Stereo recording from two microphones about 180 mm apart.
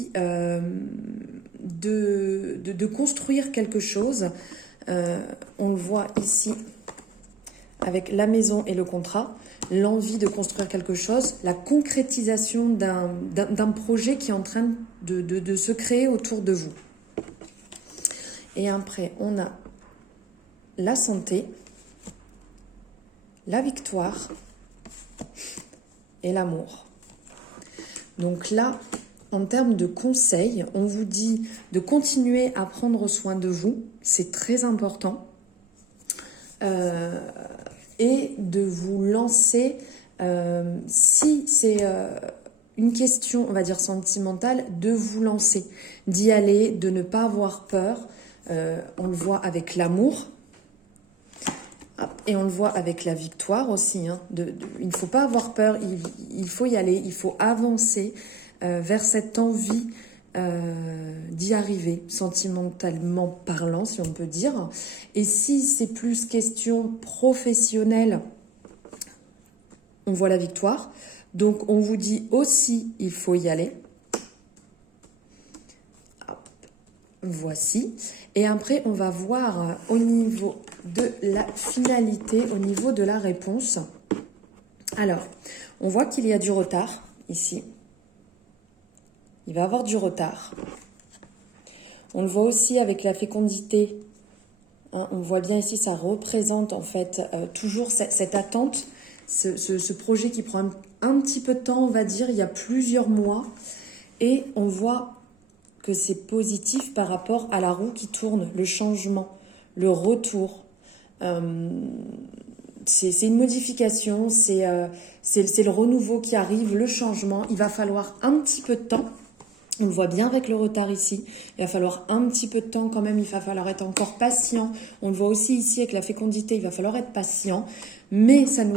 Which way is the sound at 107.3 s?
35° left (ahead or behind).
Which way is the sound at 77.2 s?
60° left (ahead or behind).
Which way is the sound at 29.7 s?
60° left (ahead or behind).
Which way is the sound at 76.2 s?
55° left (ahead or behind).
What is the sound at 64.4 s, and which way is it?
A woman's voice, 65° left (ahead or behind).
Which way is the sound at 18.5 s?
55° left (ahead or behind).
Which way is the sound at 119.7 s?
35° left (ahead or behind).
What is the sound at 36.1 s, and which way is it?
Scissors, 65° left (ahead or behind).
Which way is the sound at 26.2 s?
40° left (ahead or behind).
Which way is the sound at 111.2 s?
40° left (ahead or behind).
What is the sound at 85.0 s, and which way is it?
Speech, 60° left (ahead or behind).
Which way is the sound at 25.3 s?
45° left (ahead or behind).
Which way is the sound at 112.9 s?
40° left (ahead or behind).